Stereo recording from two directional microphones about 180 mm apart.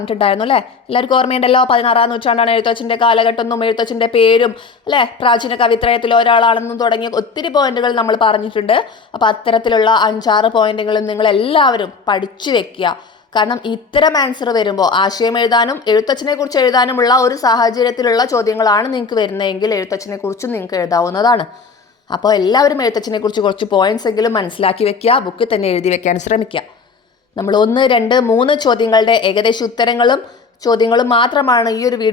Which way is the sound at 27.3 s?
25° left (ahead or behind).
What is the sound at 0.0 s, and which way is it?
A woman's voice, 30° left (ahead or behind).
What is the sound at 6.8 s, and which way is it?
A woman's voice, 25° left (ahead or behind).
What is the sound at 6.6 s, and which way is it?
Speech, 15° left (ahead or behind).